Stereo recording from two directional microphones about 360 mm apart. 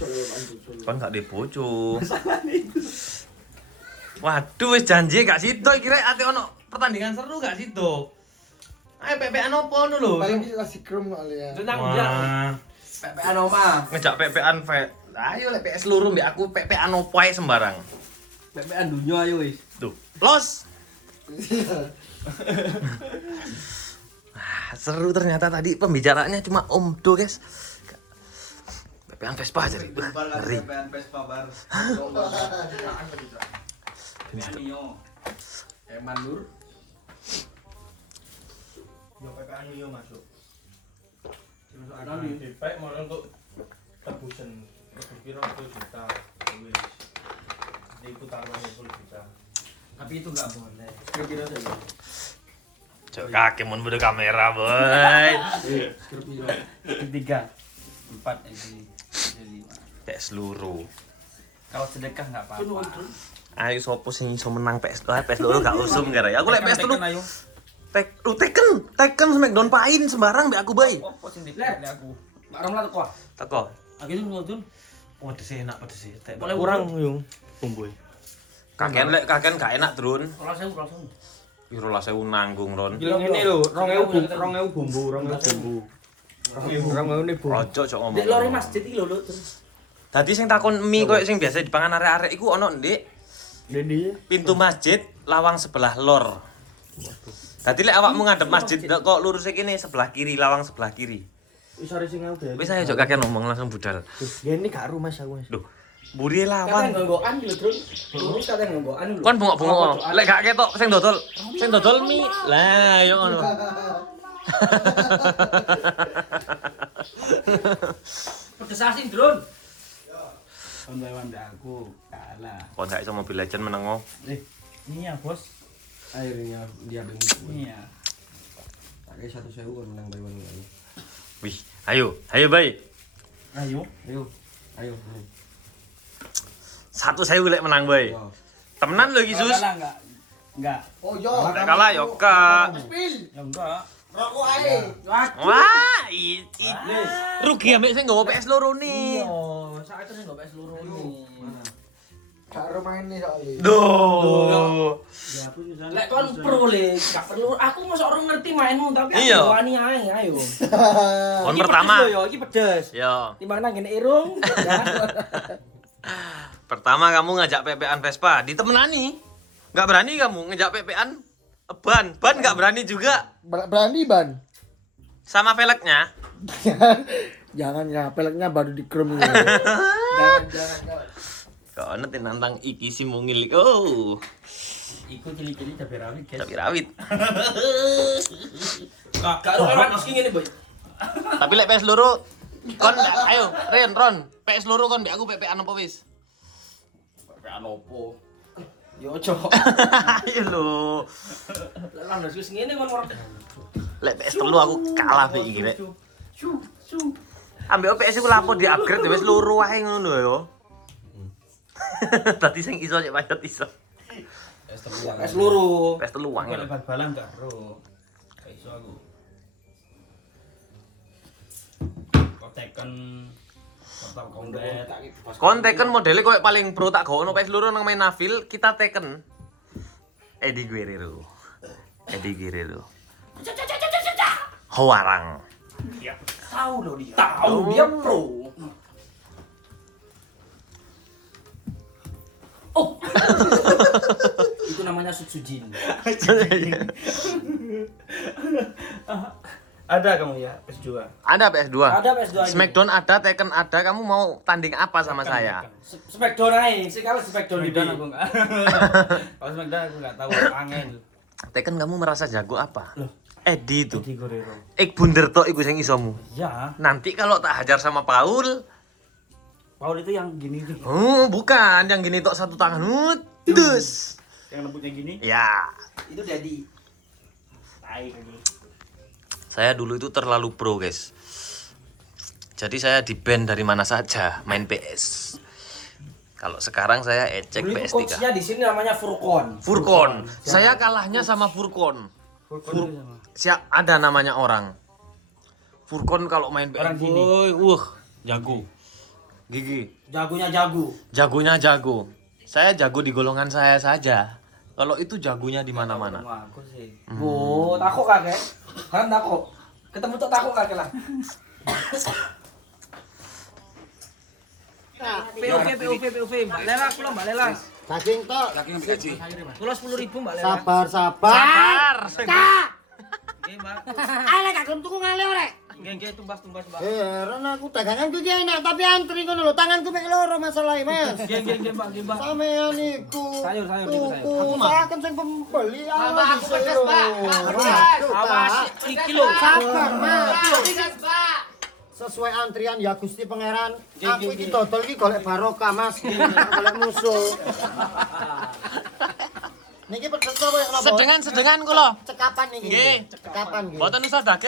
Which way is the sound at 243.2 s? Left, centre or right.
Centre.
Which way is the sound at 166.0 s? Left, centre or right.
Centre.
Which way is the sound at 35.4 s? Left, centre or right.
Centre.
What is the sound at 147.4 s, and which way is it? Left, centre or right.
Speech, centre.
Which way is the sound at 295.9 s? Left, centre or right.
Centre.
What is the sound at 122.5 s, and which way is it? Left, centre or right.
Speech, centre.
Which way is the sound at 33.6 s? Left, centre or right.
Centre.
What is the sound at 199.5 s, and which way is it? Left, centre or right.
Speech, centre.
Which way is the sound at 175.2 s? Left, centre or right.
Centre.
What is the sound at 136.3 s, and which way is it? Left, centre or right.
Speech, centre.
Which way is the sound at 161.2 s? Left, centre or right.
Centre.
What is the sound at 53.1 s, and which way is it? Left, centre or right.
Speech, centre.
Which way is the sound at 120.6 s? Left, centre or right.
Centre.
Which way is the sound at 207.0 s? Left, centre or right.
Centre.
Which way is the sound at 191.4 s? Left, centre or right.
Centre.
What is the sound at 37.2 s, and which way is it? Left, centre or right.
Music, centre.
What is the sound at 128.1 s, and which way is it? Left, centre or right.
Pig, centre.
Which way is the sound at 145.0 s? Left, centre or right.
Centre.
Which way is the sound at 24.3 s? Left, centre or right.
Centre.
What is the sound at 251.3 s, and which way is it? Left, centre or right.
Speech, centre.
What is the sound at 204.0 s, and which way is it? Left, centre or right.
Speech, centre.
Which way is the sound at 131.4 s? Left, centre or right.
Centre.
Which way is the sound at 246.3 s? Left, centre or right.
Centre.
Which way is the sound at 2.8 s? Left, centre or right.
Centre.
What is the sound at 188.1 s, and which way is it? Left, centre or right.
Speech, centre.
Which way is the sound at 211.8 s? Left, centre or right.
Centre.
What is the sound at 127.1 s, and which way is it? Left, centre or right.
Speech, centre.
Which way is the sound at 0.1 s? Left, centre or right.
Centre.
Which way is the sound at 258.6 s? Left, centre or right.
Centre.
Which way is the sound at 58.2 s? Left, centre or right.
Centre.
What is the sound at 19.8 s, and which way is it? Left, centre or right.
A man's voice, centre.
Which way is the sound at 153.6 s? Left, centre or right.
Centre.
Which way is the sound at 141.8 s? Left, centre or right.
Centre.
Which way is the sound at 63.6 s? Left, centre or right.
Centre.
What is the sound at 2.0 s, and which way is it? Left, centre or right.
Speech, centre.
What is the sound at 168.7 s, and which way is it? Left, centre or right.
Speech, centre.